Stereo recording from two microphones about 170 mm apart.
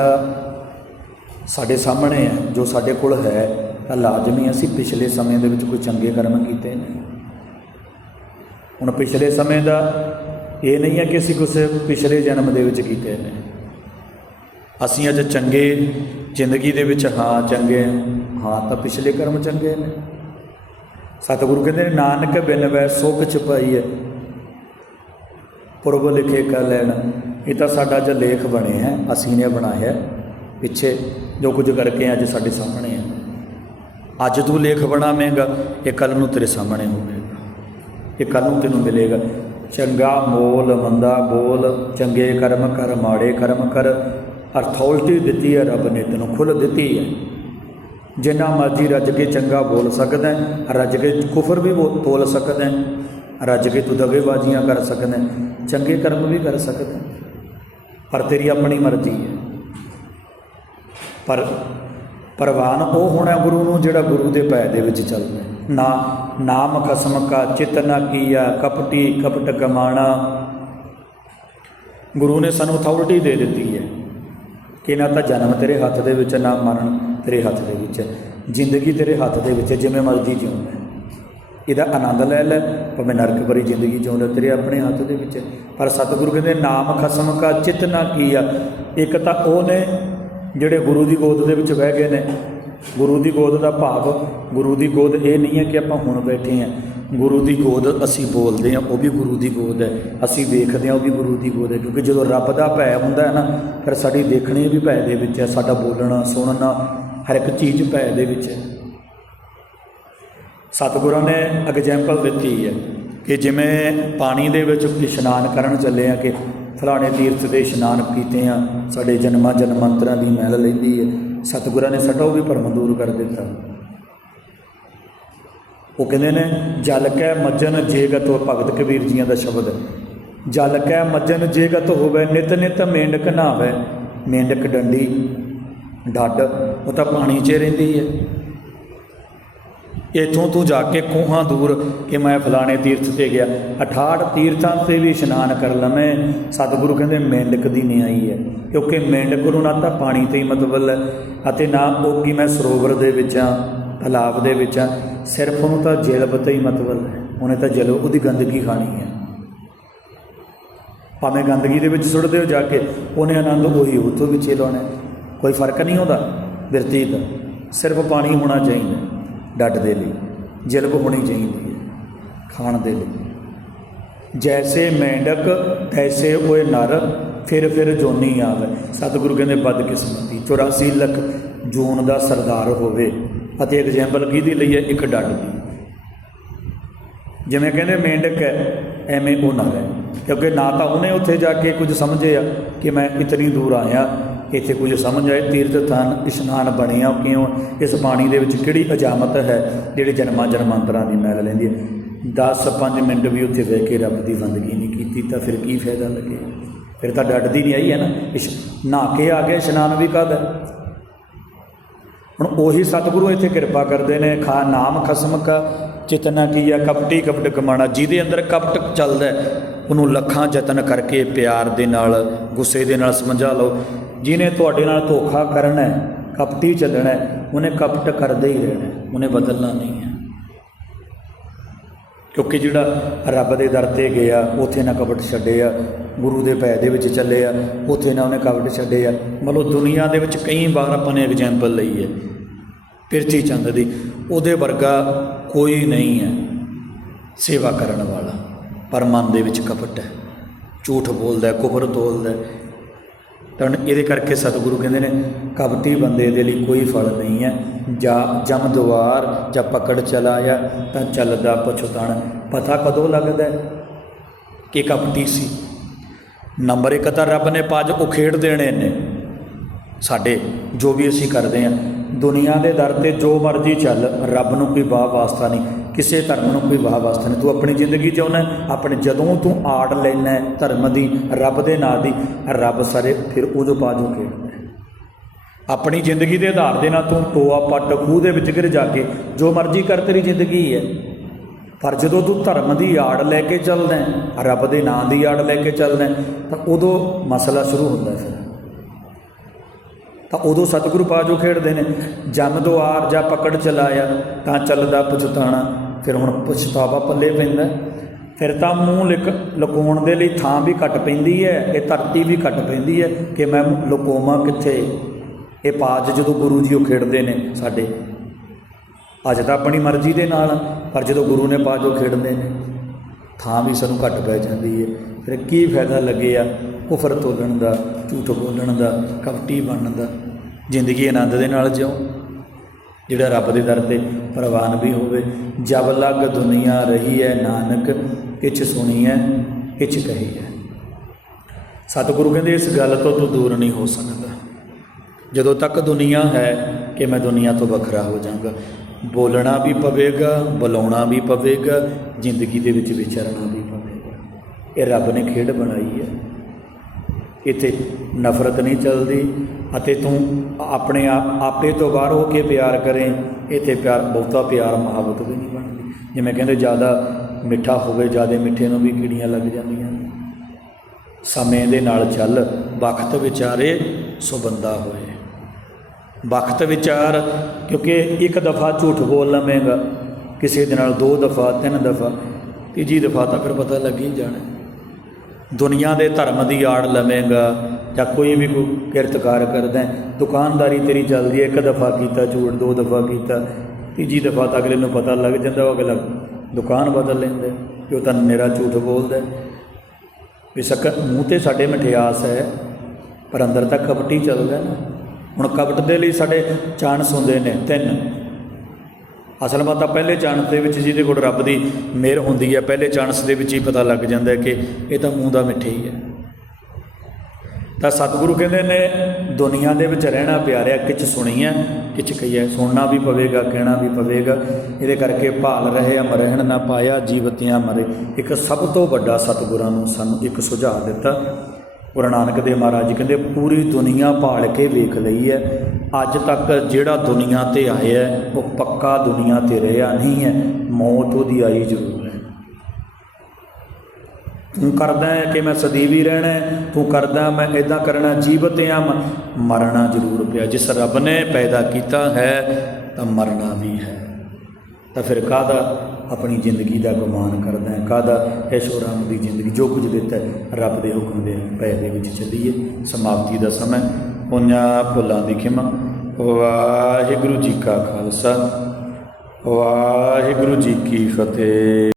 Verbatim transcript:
ਸਾਡੇ ਸਾਹਮਣੇ ਹੈ, ਜੋ ਸਾਡੇ ਕੋਲ ਹੈ ਤਾਂ ਲਾਜ਼ਮੀ ਅਸੀਂ ਪਿਛਲੇ ਸਮੇਂ ਦੇ ਵਿੱਚ ਕੋਈ ਚੰਗੇ ਕਰਮ ਕੀਤੇ ਨੇ। ਹੁਣ ਪਿਛਲੇ ਸਮੇਂ ਦਾ ਇਹ ਨਹੀਂ ਹੈ ਕਿ ਅਸੀਂ ਕਿਸੇ ਪਿਛਲੇ ਜਨਮ ਦੇ ਵਿੱਚ ਕੀਤੇ ਨੇ। ਅਸੀਂ ਅੱਜ ਚੰਗੇ ਜ਼ਿੰਦਗੀ ਦੇ ਵਿੱਚ ਹਾਂ ਚੰਗੇ ਹਾਂ ਤਾਂ ਪਿਛਲੇ ਕਰਮ ਚੰਗੇ ਨੇ। ਸਤਿਗੁਰੂ ਕਹਿੰਦੇ ਨੇ ਨਾਨਕ ਬਿਨ ਵੈ ਸੁਖ ਛੁਪਾਈ ਹੈ ਪੁਰਬ ਲਿਖੇ ਕਰ ਲੈਣ। ਇਹ ਤਾਂ ਸਾਡਾ ਜੋ ਲੇਖ ਬਣੇ ਹੈ ਅਸੀਂ ਨੇ ਬਣਾਇਆ, ਪਿੱਛੇ ਜੋ ਕੁਝ ਕਰਕੇ ਅੱਜ ਸਾਡੇ ਸਾਹਮਣੇ ਹੈ। ਅੱਜ ਤੂੰ ਲੇਖ ਬਣਾਵੇਂਗਾ, ਇਹ ਕੱਲ੍ਹ ਨੂੰ ਤੇਰੇ ਸਾਹਮਣੇ ਹੋਵੇਗਾ, ਇਹ ਕੱਲ੍ਹ ਨੂੰ ਤੈਨੂੰ ਮਿਲੇਗਾ। ਚੰਗਾ ਮੋਲ ਮੰਦਾ ਬੋਲ, ਚੰਗੇ ਕਰਮ ਕਰ ਮਾੜੇ ਕਰਮ ਕਰ। ਅਥਾਰਟੀ ਦਿੱਤੀ ਹੈ ਰੱਬ ਨੇ, ਤੈਨੂੰ ਖੁੱਲ੍ਹ ਦਿੱਤੀ ਹੈ। ਜਿੰਨਾ ਮਰਜ਼ੀ ਰੱਜ ਕੇ ਚੰਗਾ ਬੋਲ ਸਕਦਾ, ਰੱਜ ਕੇ ਕੁਫਰ ਵੀ ਬੋਲ ਸਕਦਾ, ਰੱਜ ਕੇ ਤੂੰ ਦਗੇਬਾਜ਼ੀਆਂ ਕਰ ਸਕਦਾ, ਚੰਗੇ ਕਰਮ ਵੀ ਕਰ ਸਕਦਾ, ਪਰ ਤੇਰੀ ਆਪਣੀ ਮਰਜ਼ੀ ਹੈ। ਪਰ ਪ੍ਰਵਾਨ ਉਹ ਹੋਣਾ ਗੁਰੂ ਨੂੰ ਜਿਹੜਾ ਗੁਰੂ ਦੇ ਭੈ ਦੇ ਵਿੱਚ ਚੱਲਦਾ। ਨਾ ਨਾਮ ਖਸਮ ਕਾ ਚਿਤ ਨਾ ਕੀਆ, ਕਪਟੀ ਕਪਟ ਕਮਾਣਾ। ਗੁਰੂ ਨੇ ਸਾਨੂੰ ਅਥਾਰਟੀ ਦੇ ਦਿੱਤੀ ਹੈ ਕਿ ਨਾ ਤਾਂ ਜਨਮ ਤੇਰੇ ਹੱਥ ਦੇ ਵਿੱਚ, ਨਾ ਮਰਨ ਤੇਰੇ ਹੱਥ ਦੇ ਵਿੱਚ, ਜ਼ਿੰਦਗੀ ਤੇਰੇ ਹੱਥ ਦੇ ਵਿੱਚ, ਜਿਵੇਂ ਮਰਜ਼ੀ ਜਿਉਂਦਾ। ਇਹਦਾ ਆਨੰਦ ਲੈ ਲੈ, ਭਾਵੇਂ ਨਰਕ ਭਰੀ ਜ਼ਿੰਦਗੀ ਜਿਉਂਦਾ, ਤੇਰੇ ਆਪਣੇ ਹੱਥ ਦੇ ਵਿੱਚ। ਪਰ ਸਤਿਗੁਰੂ ਕਹਿੰਦੇ ਨਾਮ ਖਸਮ ਕਾ ਚਿਤ ਨਾ ਕੀਆ। ਇੱਕ ਤਾਂ ਉਹ ਨੇ ਜਿਹੜੇ ਗੁਰੂ ਦੀ ਗੋਦ ਦੇ ਵਿੱਚ ਬਹਿ ਗਏ ਨੇ। ਗੁਰੂ ਦੀ ਗੋਦ ਦਾ ਭਾਵ, ਗੁਰੂ ਦੀ ਗੋਦ ਇਹ ਨਹੀਂ ਹੈ ਕਿ ਆਪਾਂ ਹੁਣ ਬੈਠੇ ਹਾਂ। ਗੁਰੂ ਦੀ ਗੋਦ ਅਸੀਂ ਬੋਲਦੇ ਹਾਂ, ਉਹ ਵੀ ਗੁਰੂ ਦੀ ਗੋਦ ਹੈ। ਅਸੀਂ ਵੇਖਦੇ ਹਾਂ, ਉਹ ਵੀ ਗੁਰੂ ਦੀ ਗੋਦ ਹੈ। ਕਿਉਂਕਿ ਜਦੋਂ ਰੱਬ ਦਾ ਭੈ ਹੁੰਦਾ ਹੈ ਨਾ, ਫਿਰ ਸਾਡੀ ਦੇਖਣੀ ਵੀ ਭੈ ਦੇ ਵਿੱਚ ਹੈ, ਸਾਡਾ ਬੋਲਣਾ ਸੁਣਨਾ ਹਰ ਇੱਕ ਚੀਜ਼ ਭੈ ਦੇ ਵਿੱਚ ਹੈ। ਸਤਿਗੁਰਾਂ ਨੇ ਐਗਜ਼ੈਂਪਲ ਦਿੱਤੀ ਹੈ ਕਿ ਜਿਵੇਂ ਪਾਣੀ ਦੇ ਵਿੱਚ ਇਸ਼ਨਾਨ ਕਰਨ ਚੱਲੇ ਹਾਂ, ਕਿ ਫਲਾਣੇ ਤੀਰਥ ਦੇ ਇਸ਼ਨਾਨ ਕੀਤੇ ਹਾਂ, ਸਾਡੇ ਜਨਮਾਂ ਜਨਮਾਂਤਰਾਂ ਦੀ ਮੈਲ ਲੈਂਦੀ ਹੈ। ਸਤਿਗੁਰਾਂ ਨੇ ਸਾਡਾ ਉਹ ਵੀ ਭਰਮ ਦੂਰ ਕਰ ਦਿੱਤਾ। ਉਹ ਕਹਿੰਦੇ ਨੇ ਜਲ ਕੈ ਮੱਜਨ ਜੇਗਤ, ਭਗਤ ਕਬੀਰ ਜੀਆਂ ਦਾ ਸ਼ਬਦ ਹੈ, ਜਲ ਕੈ ਮੱਜਨ ਜੇਗਤ ਹੋਵੇ, ਨਿਤ ਨਿਤ ਮੇਂਢਕ ਨਹਾਵੇ। ਮੇਂਢਕ ਡੰਡੀ ਡੱਡ ਉਹ ਤਾਂ ਪਾਣੀ 'ਚ ਰਹਿੰਦੀ ਹੈ। ਇੱਥੋਂ ਤੂੰ ਜਾ ਕੇ ਕੋਹਾਂ ਦੂਰ ਕਿ ਮੈਂ ਫਲਾਣੇ ਤੀਰਥ 'ਤੇ ਗਿਆ, ਅਠਾਹਠ ਤੀਰਥਾਂ 'ਤੇ ਵੀ ਇਸ਼ਨਾਨ ਕਰ ਲਵੇਂ। ਸਤਿਗੁਰੂ ਕਹਿੰਦੇ ਮੇਂਢਕ ਦੀ ਨਿਆਈ ਹੈ, ਕਿਉਂਕਿ ਮੇਂਢਕ ਨੂੰ ਨਾ ਤਾਂ ਪਾਣੀ 'ਤੇ ਹੀ ਮਤਲਬ ਹੈ, ਅਤੇ ਨਾ ਉਹ ਕਿ ਮੈਂ ਸਰੋਵਰ ਦੇ ਵਿੱਚ ਹਾਂ, ਤਲਾਬ ਦੇ ਵਿੱਚ ਹਾਂ। ਸਿਰਫ ਉਹਨੂੰ ਤਾਂ ਜਲਬ 'ਤੇ ਹੀ ਮਤਲਬ ਹੈ, ਉਹਨੇ ਤਾਂ ਜਲ ਉਹਦੀ ਗੰਦਗੀ ਖਾਣੀ ਹੈ। ਭਾਵੇਂ ਗੰਦਗੀ ਦੇ ਵਿੱਚ ਸੁੱਟਦੇ ਹੋ ਜਾ ਕੇ, ਉਹਨੇ ਆਨੰਦ ਉਹੀ ਉੱਥੋਂ ਵਿੱਚ ਹੀ ਲਾਉਣਾ। ਕੋਈ ਫਰਕ ਨਹੀਂ ਹੁੰਦਾ ਬਿਰਤੀ ਦਾ, ਸਿਰਫ ਪਾਣੀ ਹੋਣਾ ਚਾਹੀਦਾ ਡੱਡ ਦੇ ਲਈ, ਜਲਬ ਹੋਣੀ ਚਾਹੀਦੀ ਹੈ ਖਾਣ ਦੇ ਲਈ। ਜੈਸੇ ਮੇਂਢਕ ਤੈਸੇ ਉਹ ਨਰ, ਫਿਰ ਫਿਰ ਜੋਨੀ ਆਵੇ। ਸਤਿਗੁਰੂ ਕਹਿੰਦੇ ਬਦਕਿਸਮਤੀ ਚੁਰਾਸੀ ਲੱਖ ਜੂਨ ਦਾ ਸਰਦਾਰ ਹੋਵੇ। ਅਤੇ ਐਗਜ਼ੈਂਪਲ ਕਿਹਦੀ ਲਈ ਹੈ? ਇੱਕ ਡੱਡ ਦੀ। ਜਿਵੇਂ ਕਹਿੰਦੇ ਮੇਂਢਕ ਹੈ, ਐਵੇਂ ਉਹ ਨਰ ਹੈ, ਕਿਉਂਕਿ ਨਾ ਤਾਂ ਉਹਨੇ ਉੱਥੇ ਜਾ ਕੇ ਕੁਝ ਸਮਝਿਆ ਕਿ ਮੈਂ ਇਤਨੀ ਦੂਰ ਆਇਆ, ਇੱਥੇ ਕੁਝ ਸਮਝ ਆਏ ਤੀਰਥ ਸਥਾਨ ਇਸ਼ਨਾਨ ਬਣਿਆ ਕਿਉਂ, ਇਸ ਪਾਣੀ ਦੇ ਵਿੱਚ ਕਿਹੜੀ ਅਜਾਮਤ ਹੈ ਜਿਹੜੀ ਜਨਮਾਂ ਜਨਮਾਂਤਰਾਂ ਦੀ ਮੈਲ ਲੈਂਦੀ ਹੈ। ਦਸ ਪੰਜ ਮਿੰਟ ਵੀ ਉੱਥੇ ਬਹਿ ਕੇ ਰੱਬ ਦੀ ਬੰਦਗੀ ਨਹੀਂ ਕੀਤੀ ਤਾਂ ਫਿਰ ਕੀ ਫਾਇਦਾ ਲੱਗੇ? ਫਿਰ ਤਾਂ ਡੱਡਦੀ ਨਹੀਂ ਆਈ ਹੈ ਨਾ। ਇਸ਼ ਨਹਾ ਕੇ ਆ ਗਿਆ, ਇਸ਼ਨਾਨ ਵੀ ਕਰਦਾ। ਹੁਣ ਉਹੀ ਸਤਿਗੁਰੂ ਇੱਥੇ ਕਿਰਪਾ ਕਰਦੇ ਨੇ। ਖਾ ਨਾਮ ਖਸਮ ਕਾ ਚਿਤਨਾ ਕੀਆ, ਕਪਟੀ ਕਪਟ ਕਮਾਣਾ। ਜਿਹਦੇ ਅੰਦਰ ਕਪਟ ਚੱਲਦਾ ਉਹਨੂੰ ਲੱਖਾਂ ਯਤਨ ਕਰਕੇ ਪਿਆਰ ਦੇ ਨਾਲ, ਗੁੱਸੇ ਦੇ ਨਾਲ ਸਮਝਾ ਲਓ। ਜਿਹਨੇ ਤੁਹਾਡੇ ਨਾਲ ਧੋਖਾ ਕਰਨਾ, ਕਪਟੀ ਚੱਲਣਾ, ਉਹਨੇ ਕਪਟ ਕਰਦੇ ਹੀ ਰਹਿਣਾ, ਉਹਨੇ ਬਦਲਣਾ ਨਹੀਂ ਹੈ। ਕਿਉਂਕਿ ਜਿਹੜਾ ਰੱਬ ਦੇ ਦਰ 'ਤੇ ਗਿਆ ਉੱਥੇ ਨਾ ਕਪਟ ਛੱਡਿਆ, ਗੁਰੂ ਦੇ ਭੈ ਦੇ ਵਿੱਚ ਚੱਲੇ ਆ ਉੱਥੇ ਨਾ ਉਹਨੇ ਕਪਟ ਛੱਡੇ ਆ। ਮਤਲਬ ਦੁਨੀਆ ਦੇ ਵਿੱਚ ਕਈ ਵਾਰ ਆਪਾਂ ਨੇ ਐਗਜ਼ੈਂਪਲ ਲਈ ਹੈ ਪਿਰਥੀ ਚੰਦ ਦੀ, ਉਹਦੇ ਵਰਗਾ ਕੋਈ ਨਹੀਂ ਹੈ ਸੇਵਾ ਕਰਨ ਵਾਲਾ, ਪਰ ਮਨ ਦੇ ਵਿੱਚ ਕਪਟ ਹੈ, ਝੂਠ ਬੋਲਦਾ, ਕੁਫਰ ਤੋਲਦਾ। ਤਾਂ ਇਹਦੇ ਕਰਕੇ ਸਤਿਗੁਰੂ ਕਹਿੰਦੇ ਨੇ ਕਪਟੀ ਬੰਦੇ ਦੇ ਲਈ ਕੋਈ ਫਲ ਨਹੀਂ ਹੈ। ਜਾਂ ਜਮ ਦੁਆਰ ਜਾਂ ਪਕੜ ਚਲਾਇਆ ਤਾਂ ਚੱਲਦਾ ਪਛਤਾਣਾ। ਪਤਾ ਕਦੋਂ ਲੱਗਦਾ ਕਿ ਕਪਟੀ ਸੀ? ਨੰਬਰ ਇੱਕ ਤਾਂ ਰੱਬ ਨੇ ਪੰਜ ਉਖੇੜ ਦੇਣੇ ਨੇ ਸਾਡੇ, ਜੋ ਵੀ ਅਸੀਂ ਕਰਦੇ ਹਾਂ। ਦੁਨੀਆ ਦੇ ਦਰ 'ਤੇ ਜੋ ਮਰਜ਼ੀ ਚੱਲ, ਰੱਬ ਨੂੰ ਕੋਈ ਵਾਹ ਵਾਸਤਾ ਨਹੀਂ, ਕਿਸੇ ਧਰਮ ਨੂੰ ਕੋਈ ਵਾਹ ਵਾਸਤਾ ਨਹੀਂ। ਤੂੰ ਆਪਣੀ ਜ਼ਿੰਦਗੀ ਚਾਹੁੰਦਾ, ਆਪਣੇ ਜਦੋਂ ਤੂੰ ਆੜ ਲੈਣਾ ਧਰਮ ਦੀ, ਰੱਬ ਦੇ ਨਾਂ ਦੀ, ਰੱਬ ਸਾਰੇ ਫਿਰ ਉਦੋਂ ਬਾਜੂ ਖੇਡਦਾ। ਆਪਣੀ ਜ਼ਿੰਦਗੀ ਦੇ ਆਧਾਰ ਦੇ ਨਾਲ ਤੂੰ ਟੋਆ ਪੱਟ ਖੂਹ ਦੇ ਵਿੱਚ ਗਿਰ ਜਾ ਕੇ ਜੋ ਮਰਜ਼ੀ ਕਰ, ਤੇਰੀ ਜ਼ਿੰਦਗੀ ਹੈ। ਪਰ ਜਦੋਂ ਤੂੰ ਧਰਮ ਦੀ ਆੜ ਲੈ ਕੇ ਚੱਲਦਾ, ਰੱਬ ਦੇ ਨਾਂ ਦੀ ਆੜ ਲੈ ਕੇ ਚੱਲਦਾ, ਤਾਂ ਉਦੋਂ ਮਸਲਾ ਸ਼ੁਰੂ ਹੁੰਦਾ। ਫਿਰ ਤਾਂ ਉਦੋਂ ਸਤਿਗੁਰੂ ਬਾਜੂ ਖੇਡਦੇ ਨੇ। ਜਮ ਦੁਆਰ ਜਾਂ ਪਕੜ ਚਲਾਇਆ ਤਾਂ ਚੱਲਦਾ ਪਛਤਾਣਾ। ਫਿਰ ਹੁਣ ਪਛਤਾਵਾ ਪੱਲੇ ਪੈਂਦਾ। ਫਿਰ ਤਾਂ ਮੂੰਹ ਲਿਕ ਲੁਕਾਉਣ ਦੇ ਲਈ ਥਾਂ ਵੀ ਘੱਟ ਪੈਂਦੀ ਹੈ, ਇਹ ਧਰਤੀ ਵੀ ਘੱਟ ਪੈਂਦੀ ਹੈ ਕਿ ਮੈਂ ਲੁਕਾਵਾਂ ਕਿੱਥੇ। ਇਹ ਪਾਜ ਜਦੋਂ ਗੁਰੂ ਜੀ ਉਹ ਖੇਡਦੇ ਨੇ ਸਾਡੇ, ਅੱਜ ਤਾਂ ਆਪਣੀ ਮਰਜ਼ੀ ਦੇ ਨਾਲ, ਪਰ ਜਦੋਂ ਗੁਰੂ ਨੇ ਪਾਜ ਉਹ ਖੇਡਦੇ ਨੇ, ਥਾਂ ਵੀ ਸਾਨੂੰ ਘੱਟ ਪੈ ਜਾਂਦੀ ਹੈ। ਫਿਰ ਕੀ ਫਾਇਦਾ ਲੱਗੇ ਆ ਕੁਫਰ ਤੋਲਣ ਦਾ, ਝੂਠ ਬੋਲਣ ਦਾ, ਕਪਟੀ ਬਣਨ ਦਾ। ਜ਼ਿੰਦਗੀ ਆਨੰਦ ਦੇ ਨਾਲ ਜਿਉ, ਜਿਹੜਾ ਰੱਬ ਦੇ ਦਰ 'ਤੇ ਪ੍ਰਵਾਨ ਵੀ ਹੋਵੇ। ਜਬ ਲੱਗ ਦੁਨੀਆ ਰਹੀ ਹੈ ਨਾਨਕ, ਕਿਛ ਸੁਣੀ ਹੈ ਕਿਛ ਕਹੀ ਹੈ। ਸਤਿਗੁਰੂ ਕਹਿੰਦੇ ਇਸ ਗੱਲ ਤੋਂ ਤੂੰ ਦੂਰ ਨਹੀਂ ਹੋ ਸਕਦਾ ਜਦੋਂ ਤੱਕ ਦੁਨੀਆ ਹੈ ਕਿ ਮੈਂ ਦੁਨੀਆ ਤੋਂ ਵੱਖਰਾ ਹੋ ਜਾਵਾਂਗਾ। ਬੋਲਣਾ ਵੀ ਪਵੇਗਾ, ਬੁਲਾਉਣਾ ਵੀ ਪਵੇਗਾ, ਜ਼ਿੰਦਗੀ ਦੇ ਵਿੱਚ ਵਿਚਰਨਾ ਵੀ ਪਵੇਗਾ। ਇਹ ਰੱਬ ਨੇ ਖੇਡ ਬਣਾਈ ਹੈ। ਇੱਥੇ ਨਫ਼ਰਤ ਨਹੀਂ ਚੱਲਦੀ ਅਤੇ ਤੂੰ ਆਪਣੇ ਆਪ ਆਪੇ ਤੋਂ ਬਾਹਰ ਹੋ ਕੇ ਪਿਆਰ ਕਰੇ। ਇੱਥੇ ਪਿਆਰ ਬਹੁਤਾ ਪਿਆਰ ਮੁਹੱਬਤ ਵੀ ਨਹੀਂ ਬਣਦੀ। ਜਿਵੇਂ ਕਹਿੰਦੇ ਜ਼ਿਆਦਾ ਮਿੱਠਾ ਹੋਵੇ, ਜ਼ਿਆਦਾ ਮਿੱਠੇ ਨੂੰ ਵੀ ਕੀੜੀਆਂ ਲੱਗ ਜਾਂਦੀਆਂ ਨੇ। ਸਮੇਂ ਦੇ ਨਾਲ ਚੱਲ, ਵਕਤ ਵਿਚਾਰੇ ਸੋ ਬੰਦਾ ਹੋਏ। ਵਕਤ ਵਿਚਾਰ, ਕਿਉਂਕਿ ਇੱਕ ਦਫਾ ਝੂਠ ਬੋਲ ਲਵੇਂਗਾ ਕਿਸੇ ਦੇ ਨਾਲ, ਦੋ ਦਫਾ, ਤਿੰਨ ਦਫਾ, ਤੀਜੀ ਦਫਾ ਤਾਂ ਫਿਰ ਪਤਾ ਲੱਗ ਹੀ ਜਾਣਾ। ਦੁਨੀਆ ਦੇ ਧਰਮ ਦੀ ਆੜ ਲਵੇਂਗਾ ਜਾਂ ਕੋਈ ਵੀ ਕੋਈ ਕਿਰਤਕਾਰ ਕਰਦਾ, ਦੁਕਾਨਦਾਰੀ ਤੇਰੀ ਚੱਲਦੀ ਹੈ, ਇੱਕ ਦਫਾ ਕੀਤਾ ਝੂਠ, ਦੋ ਦਫਾ ਕੀਤਾ, ਤੀਜੀ ਦਫਾ ਤਾਂ ਅਗਲੇ ਨੂੰ ਪਤਾ ਲੱਗ ਜਾਂਦਾ, ਉਹ ਅਗਲਾ ਦੁਕਾਨ ਬਦਲ ਲੈਂਦਾ ਕਿ ਉਹ ਤਾਂ ਨਿਰਾ ਝੂਠ ਬੋਲਦਾ। ਬੇਸ਼ੱਕ ਮੂੰਹ 'ਤੇ ਸਾਡੇ ਮਠਿਆਸ ਹੈ, ਪਰ ਅੰਦਰ ਤਾਂ ਕਪਟ ਹੀ ਚੱਲਦਾ ਨਾ। ਹੁਣ ਕਪਟ ਦੇ ਲਈ ਸਾਡੇ ਚਾਂਸ ਹੁੰਦੇ ਨੇ ਤਿੰਨ। ਅਸਲ ਬਾਤ ਤਾਂ ਪਹਿਲੇ ਚਾਂਸ ਦੇ ਵਿੱਚ ਜਿਹਦੇ ਕੋਲ ਰੱਬ ਦੀ ਮਿਹਰ ਹੁੰਦੀ ਹੈ, ਪਹਿਲੇ ਚਾਂਸ ਦੇ ਵਿੱਚ ਹੀ ਪਤਾ ਲੱਗ ਜਾਂਦਾ ਕਿ ਇਹ ਤਾਂ ਮੂੰਹ ਦਾ ਮਿੱਠੇ ਹੀ ਹੈ। ਤਾਂ ਸਤਿਗੁਰੂ ਕਹਿੰਦੇ ਨੇ ਦੁਨੀਆ ਦੇ ਵਿੱਚ ਰਹਿਣਾ ਪਿਆਰਿਆ, ਕਿਛ ਸੁਣੀ ਹੈ ਕਿਛ ਕਹੀਏ। ਸੁਣਨਾ ਵੀ ਪਵੇਗਾ, ਕਹਿਣਾ ਵੀ ਪਵੇਗਾ। ਇਹਦੇ ਕਰਕੇ ਭਾਲ ਰਹੇ ਅਮ ਰਹਿਣ ਨਾ ਪਾਇਆ, ਜੀਵਤਿਆਂ ਮਰੇ। ਇੱਕ ਸਭ ਤੋਂ ਵੱਡਾ ਸਤਿਗੁਰਾਂ ਨੂੰ ਸਾਨੂੰ ਇੱਕ ਸੁਝਾਅ ਦਿੱਤਾ ਗੁਰੂ ਨਾਨਕ ਦੇਵ ਮਹਾਰਾਜ ਜੀ ਕਹਿੰਦੇ, ਪੂਰੀ ਦੁਨੀਆ ਭਾਲ ਕੇ ਵੇਖ ਲਈ ਹੈ, ਅੱਜ ਤੱਕ ਜਿਹੜਾ ਦੁਨੀਆ 'ਤੇ ਆਇਆ ਉਹ ਪੱਕਾ ਦੁਨੀਆ 'ਤੇ ਰਿਹਾ ਨਹੀਂ ਹੈ, ਮੌਤ ਉਹਦੀ ਆਈ ਜ਼ਰੂਰ ਹੈ। ਤੂੰ ਕਰਦਾ ਹੈ ਕਿ ਮੈਂ ਸਦੀਵ ਹੀ ਰਹਿਣਾ, ਤੂੰ ਕਰਦਾ ਮੈਂ ਇੱਦਾਂ ਕਰਨਾ, ਜੀਵਤ ਆ ਮਰਨਾ ਜ਼ਰੂਰ ਪਿਆ। ਜਿਸ ਰੱਬ ਨੇ ਪੈਦਾ ਕੀਤਾ ਹੈ ਤਾਂ ਮਰਨਾ ਵੀ ਹੈ। ਤਾਂ ਫਿਰ ਕਾਹਦਾ ਆਪਣੀ ਜ਼ਿੰਦਗੀ ਦਾ ਗੁਮਾਨ ਕਰਦਾ ਹੈ, ਕਾਹਦਾ ਐਸ਼ੋ-ਆਰਾਮ ਦੀ ਜ਼ਿੰਦਗੀ। ਜੋ ਕੁਝ ਦਿੱਤਾ ਰੱਬ ਦੇ ਹੁਕਮ ਦੇ ਪੈ ਦੇ ਵਿੱਚ ਚੱਲੀਏ। ਸਮਾਪਤੀ ਦਾ ਸਮਾਂ। ਪੁੰਨਿਆ ਭੁੱਲਾਂ ਦੀ ਖਿਮਾ। ਵਾਹਿਗੁਰੂ ਜੀ ਕਾ ਖਾਲਸਾ, ਵਾਹਿਗੁਰੂ ਜੀ ਕੀ ਫਤਿਹ।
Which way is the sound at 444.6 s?
15° left (ahead or behind).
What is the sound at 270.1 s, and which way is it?
A man's voice, centre (ahead or behind).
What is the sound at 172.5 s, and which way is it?
A man's voice, 20° left (ahead or behind).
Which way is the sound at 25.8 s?
20° left (ahead or behind).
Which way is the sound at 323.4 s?
20° left (ahead or behind).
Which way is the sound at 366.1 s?
10° left (ahead or behind).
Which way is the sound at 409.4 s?
15° left (ahead or behind).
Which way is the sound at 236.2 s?
20° left (ahead or behind).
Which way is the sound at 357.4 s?
10° left (ahead or behind).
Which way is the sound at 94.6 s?
15° left (ahead or behind).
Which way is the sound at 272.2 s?
20° left (ahead or behind).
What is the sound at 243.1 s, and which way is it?
A man's voice, centre (ahead or behind).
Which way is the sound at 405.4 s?
15° left (ahead or behind).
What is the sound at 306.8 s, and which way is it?
A man's voice, 20° left (ahead or behind).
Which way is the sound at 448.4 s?
20° left (ahead or behind).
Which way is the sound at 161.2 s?
15° left (ahead or behind).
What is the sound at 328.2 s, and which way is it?
A man's voice, 15° left (ahead or behind).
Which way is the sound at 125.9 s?
15° left (ahead or behind).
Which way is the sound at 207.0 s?
15° left (ahead or behind).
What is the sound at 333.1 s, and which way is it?
A man's voice, 5° left (ahead or behind).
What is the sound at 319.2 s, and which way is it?
A man's voice, 15° left (ahead or behind).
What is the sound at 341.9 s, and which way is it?
A man's voice, 15° left (ahead or behind).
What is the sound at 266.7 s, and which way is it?
A man's voice, centre (ahead or behind).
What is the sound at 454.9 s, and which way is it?
A man's voice, 5° left (ahead or behind).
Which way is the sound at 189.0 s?
15° left (ahead or behind).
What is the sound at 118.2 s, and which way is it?
A man's voice, 15° left (ahead or behind).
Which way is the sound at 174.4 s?
20° left (ahead or behind).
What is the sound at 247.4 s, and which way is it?
A man's voice, centre (ahead or behind).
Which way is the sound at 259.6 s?
20° left (ahead or behind).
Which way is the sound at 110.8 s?
15° left (ahead or behind).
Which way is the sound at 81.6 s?
15° left (ahead or behind).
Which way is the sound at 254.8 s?
15° left (ahead or behind).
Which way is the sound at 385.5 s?
Centre (ahead or behind).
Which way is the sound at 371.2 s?
10° left (ahead or behind).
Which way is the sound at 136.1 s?
15° left (ahead or behind).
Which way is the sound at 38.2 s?
10° left (ahead or behind).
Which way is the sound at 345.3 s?
5° right (ahead or behind).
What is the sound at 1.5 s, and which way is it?
A man's voice, 15° left (ahead or behind).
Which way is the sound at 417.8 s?
Centre (ahead or behind).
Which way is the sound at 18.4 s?
20° left (ahead or behind).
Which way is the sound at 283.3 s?
15° left (ahead or behind).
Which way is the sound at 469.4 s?
15° left (ahead or behind).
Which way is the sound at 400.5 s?
15° left (ahead or behind).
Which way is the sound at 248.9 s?
Centre (ahead or behind).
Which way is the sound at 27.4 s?
15° left (ahead or behind).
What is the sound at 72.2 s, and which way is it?
A man's voice, 5° left (ahead or behind).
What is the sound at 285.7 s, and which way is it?
A man's voice, 5° left (ahead or behind).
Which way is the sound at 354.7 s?
10° left (ahead or behind).